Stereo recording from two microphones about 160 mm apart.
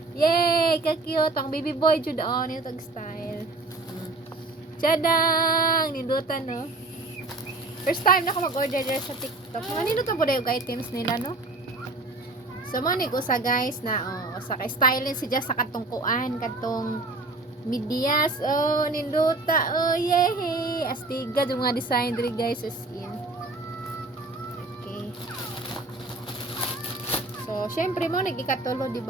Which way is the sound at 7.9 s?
60° left (ahead or behind).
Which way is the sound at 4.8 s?
60° left (ahead or behind).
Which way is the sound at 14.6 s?
60° left (ahead or behind).